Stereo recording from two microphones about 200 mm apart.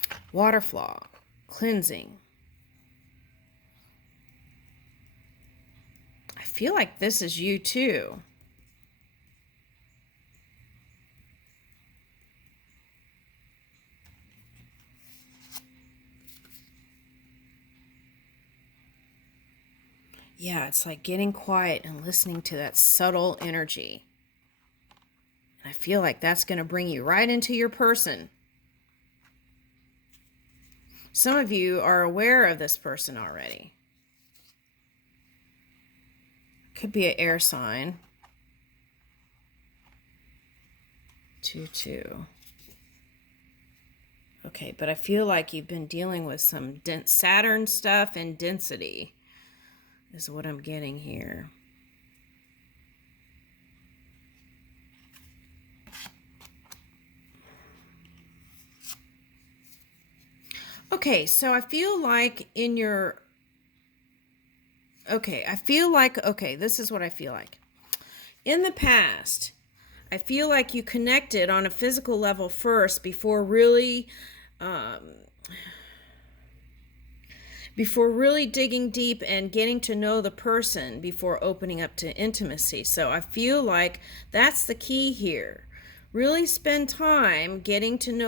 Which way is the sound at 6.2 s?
50° left (ahead or behind).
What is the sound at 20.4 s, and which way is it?
Speech, 35° left (ahead or behind).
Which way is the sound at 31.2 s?
50° left (ahead or behind).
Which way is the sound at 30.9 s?
45° left (ahead or behind).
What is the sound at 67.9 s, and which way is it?
Vehicle, 45° left (ahead or behind).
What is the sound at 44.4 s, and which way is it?
Speech, 35° left (ahead or behind).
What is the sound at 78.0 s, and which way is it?
Speech, 50° left (ahead or behind).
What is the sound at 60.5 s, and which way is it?
Speech, 50° left (ahead or behind).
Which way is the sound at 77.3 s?
50° left (ahead or behind).